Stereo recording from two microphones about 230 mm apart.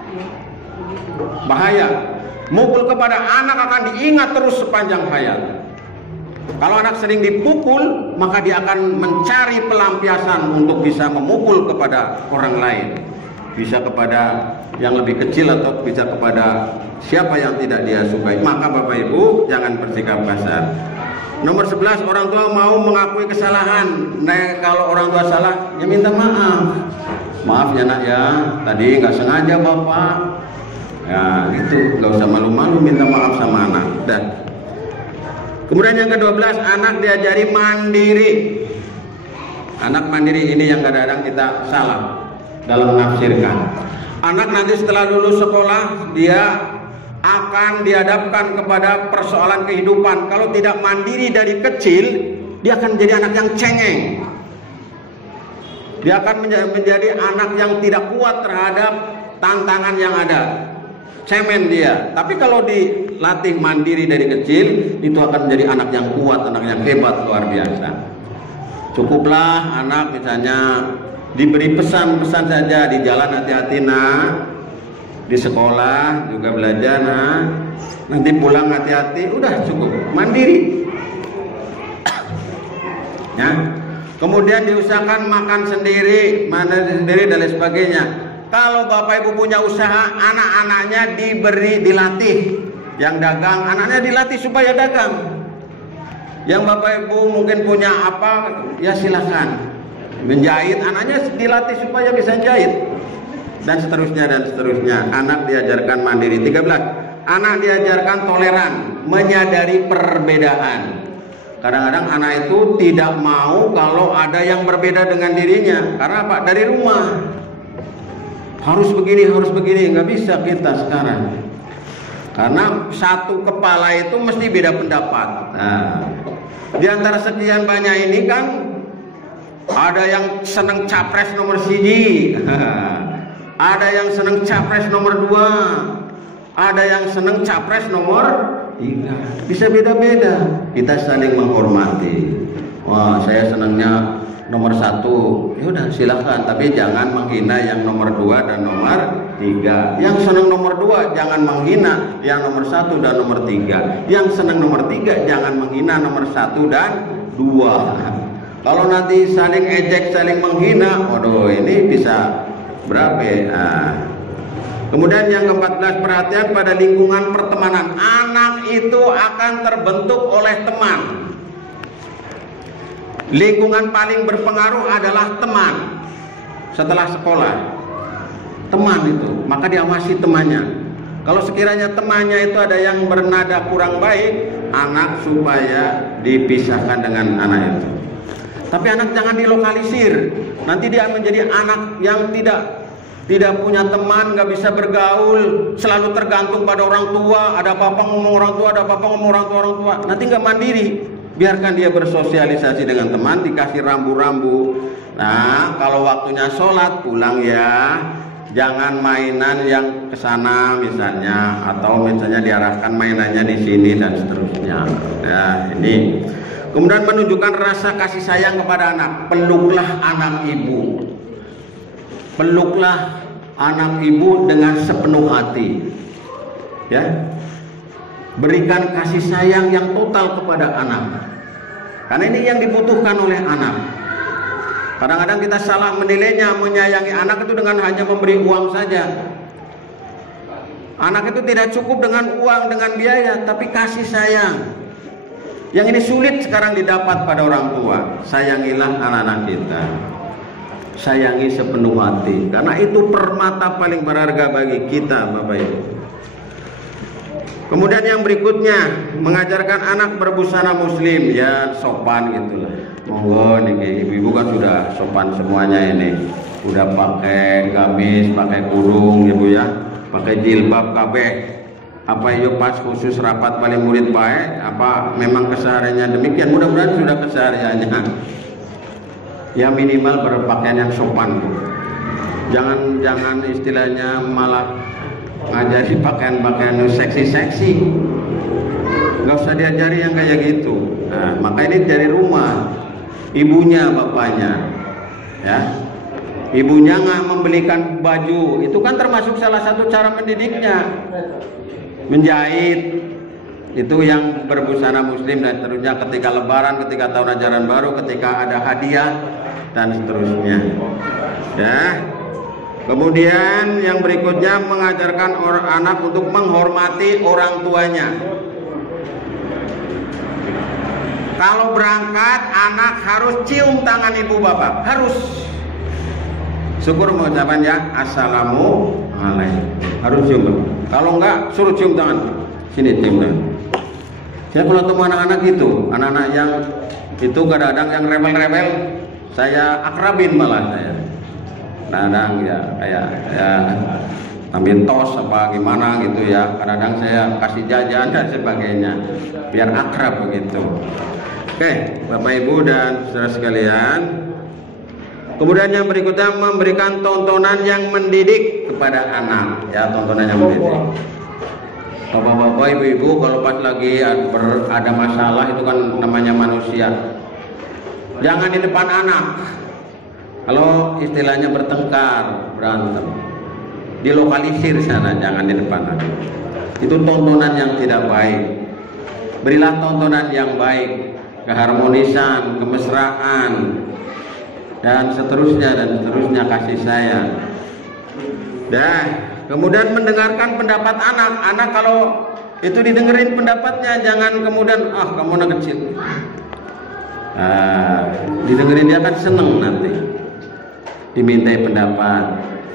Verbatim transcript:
Bahaya. Mukul kepada anak akan diingat terus sepanjang hayat. Kalau anak sering dipukul, maka dia akan mencari pelampiasan untuk bisa memukul kepada orang lain. Bisa kepada yang lebih kecil atau bisa kepada siapa yang tidak dia sukai. Maka Bapak Ibu jangan bersikap kasar. Nomor sebelas, orang tua mau mengakui kesalahan. Nah, kalau orang tua salah, ya minta maaf. Maaf ya nak ya, tadi nggak sengaja Bapak. Ya itu, nggak usah malu-malu minta maaf sama anak. Dan kemudian yang kedua belas, anak diajari mandiri. Anak mandiri ini yang kadang-kadang kita salah dalam menafsirkan. Anak nanti setelah lulus sekolah, dia akan dihadapkan kepada persoalan kehidupan. Kalau tidak mandiri dari kecil, dia akan menjadi anak yang cengeng. Dia akan menjadi anak yang tidak kuat terhadap tantangan yang ada. Cemen dia. Tapi kalau dilatih mandiri dari kecil, itu akan menjadi anak yang kuat, anak yang hebat, luar biasa. Cukuplah anak misalnya diberi pesan-pesan saja di jalan, hati-hati nak, di sekolah juga belajar nak, nanti pulang hati-hati, udah cukup, mandiri. Ya. Kemudian diusahakan makan sendiri, mana sendiri dan lain sebagainya. Kalau Bapak Ibu punya usaha, anak-anaknya diberi, dilatih. Yang dagang, anaknya dilatih supaya dagang. Yang Bapak Ibu mungkin punya apa, ya silakan. Menjahit, anaknya dilatih supaya bisa jahit. Dan seterusnya dan seterusnya. Anak diajarkan mandiri. tiga belas. Anak diajarkan toleran, menyadari perbedaan. Kadang-kadang anak itu tidak mau kalau ada yang berbeda dengan dirinya. Karena apa? Dari rumah. Harus begini, harus begini, nggak bisa kita sekarang. Karena satu kepala itu mesti beda pendapat. Nah, di antara sekian banyak ini kan ada yang seneng capres nomor siji, ada yang seneng capres nomor dua, ada yang seneng capres nomor tiga. Bisa beda-beda. Kita saling menghormati. Wah, saya senangnya nomor satu, ya udah silakan, tapi jangan menghina yang nomor dua dan nomor tiga. Yang senang nomor dua jangan menghina yang nomor satu dan nomor tiga. Yang senang nomor tiga jangan menghina nomor satu dan dua. Kalau nanti saling ejek, saling menghina, waduh ini bisa berapa? Nah. Kemudian yang keempat belas, perhatian pada lingkungan pertemanan. Anak itu akan terbentuk oleh teman. Lingkungan paling berpengaruh adalah teman. Setelah sekolah, teman itu, maka diawasi temannya. Kalau sekiranya temannya itu ada yang bernada kurang baik, anak supaya dipisahkan dengan anak itu. Tapi anak jangan dilokalisir. Nanti dia menjadi anak yang tidak tidak punya teman, nggak bisa bergaul, selalu tergantung pada orang tua. Ada apa-apa ngomong orang tua, ada apa-apa ngomong orang tua, orang tua. Nanti nggak mandiri. Biarkan dia bersosialisasi dengan teman, dikasih rambu-rambu. Nah, kalau waktunya sholat pulang ya, jangan mainan yang kesana misalnya, atau misalnya diarahkan mainannya di sini dan seterusnya. Nah, ini. Kemudian menunjukkan rasa kasih sayang kepada anak. Peluklah anak ibu. Peluklah anak ibu dengan sepenuh hati, ya. Berikan kasih sayang yang total kepada anak, karena ini yang dibutuhkan oleh anak. Kadang-kadang kita salah menilainya, menyayangi anak itu dengan hanya memberi uang saja. Anak itu tidak cukup dengan uang, dengan biaya, tapi kasih sayang. Yang ini sulit sekarang didapat pada orang tua. Sayangilah anak-anak kita, sayangi sepenuh hati, karena itu permata paling berharga bagi kita, Bapak Ibu. Kemudian yang berikutnya, mengajarkan anak berbusana muslim, ya sopan gitulah. Monggo nih, ibu-ibu kan sudah sopan semuanya ini, udah pakai gamis, pakai kurung, ibu ya, pakai jilbab kabeh. Apa itu pas khusus rapat paling murid baik? Apa memang kesehariannya demikian? Mudah-mudahan sudah kesehariannya. Ya minimal berpakaian yang sopan. Jangan jangan istilahnya malah ngajari pakaian-pakaian seksi-seksi. Nggak usah diajari yang kayak gitu. Nah, maka ini dari rumah, ibunya, bapaknya, ya. Ibunya nggak membelikan baju, itu kan termasuk salah satu cara mendidiknya. Menjahit, itu yang berbusana muslim dan seterusnya. Ketika lebaran, ketika tahun ajaran baru, ketika ada hadiah dan seterusnya, ya. Kemudian yang berikutnya, mengajarkan orang anak untuk menghormati orang tuanya. Kalau berangkat, anak harus cium tangan ibu bapak, harus. Syukur mengucapkan ya assalamualaikum, harus cium bapak. Kalau enggak, suruh cium tangan. Sini cium tangan. Saya kalau ketemu anak-anak gitu, anak-anak yang itu kadang-kadang yang rebel-rebel, saya akrabin malah saya. Kadang ya kayak ya ambil tos apa gimana gitu ya, kadang saya kasih jajan dan sebagainya biar akrab begitu. Oke, Bapak Ibu dan saudara sekalian, kemudian yang berikutnya, memberikan tontonan yang mendidik kepada anak, ya, tontonan yang mendidik. Bapak-bapak, ibu-ibu kalau pas lagi ada masalah, itu kan namanya manusia, jangan di depan anak. Kalau istilahnya bertengkar, berantem, dilokalisir sana, jangan di depan anak. Itu tontonan yang tidak baik. Berilah tontonan yang baik, keharmonisan, kemesraan, dan seterusnya dan seterusnya, kasih sayang. Dan kemudian mendengarkan pendapat anak. Anak kalau itu didengerin pendapatnya, jangan kemudian ah kamu anak kecil. Nah, didengerin dia kan seneng nanti. Dimintai pendapat.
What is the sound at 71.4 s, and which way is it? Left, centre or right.
A man's voice, right.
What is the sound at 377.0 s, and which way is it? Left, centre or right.
Mantra, right.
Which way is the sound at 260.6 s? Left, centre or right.
Right.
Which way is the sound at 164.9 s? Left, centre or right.
Right.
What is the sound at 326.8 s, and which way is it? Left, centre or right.
A man's voice, right.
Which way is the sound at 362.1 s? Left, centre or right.
Right.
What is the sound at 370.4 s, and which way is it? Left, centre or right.
Mantra, right.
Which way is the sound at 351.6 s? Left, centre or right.
Right.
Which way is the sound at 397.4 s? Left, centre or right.
Right.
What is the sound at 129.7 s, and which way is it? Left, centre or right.
A man's voice, right.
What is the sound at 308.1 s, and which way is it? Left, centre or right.
A man's voice, right.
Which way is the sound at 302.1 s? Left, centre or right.
Right.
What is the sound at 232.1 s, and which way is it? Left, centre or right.
A man's voice, right.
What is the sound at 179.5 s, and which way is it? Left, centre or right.
A man's voice, right.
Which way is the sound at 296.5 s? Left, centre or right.
Right.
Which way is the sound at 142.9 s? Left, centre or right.
Right.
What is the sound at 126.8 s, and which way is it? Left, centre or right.
A man's voice, right.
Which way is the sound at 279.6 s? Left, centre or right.
Right.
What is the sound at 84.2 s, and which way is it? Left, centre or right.
A man's voice, right.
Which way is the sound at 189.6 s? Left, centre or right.
Right.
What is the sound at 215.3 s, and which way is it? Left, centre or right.
A man's voice, right.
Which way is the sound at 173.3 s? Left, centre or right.
Right.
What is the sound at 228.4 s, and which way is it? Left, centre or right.
A man's voice, right.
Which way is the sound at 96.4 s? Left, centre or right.
Right.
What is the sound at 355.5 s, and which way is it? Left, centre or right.
A man's voice, right.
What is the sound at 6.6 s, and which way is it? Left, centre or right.
A man's voice, right.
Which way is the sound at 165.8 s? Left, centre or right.
Right.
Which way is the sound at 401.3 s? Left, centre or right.
Right.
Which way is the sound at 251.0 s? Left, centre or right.
Right.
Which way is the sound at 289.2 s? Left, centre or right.
Right.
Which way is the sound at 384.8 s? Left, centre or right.
Right.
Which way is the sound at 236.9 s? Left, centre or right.
Right.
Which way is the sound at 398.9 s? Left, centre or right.
Right.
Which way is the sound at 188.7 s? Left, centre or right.
Right.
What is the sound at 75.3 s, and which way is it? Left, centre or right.
A man's voice, right.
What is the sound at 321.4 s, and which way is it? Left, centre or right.
A man's voice, right.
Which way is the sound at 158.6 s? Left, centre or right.
Right.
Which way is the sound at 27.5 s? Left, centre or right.
Right.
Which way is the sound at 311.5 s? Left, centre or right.
Right.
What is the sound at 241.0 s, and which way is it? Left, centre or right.
A man's voice, right.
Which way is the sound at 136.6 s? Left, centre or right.
Right.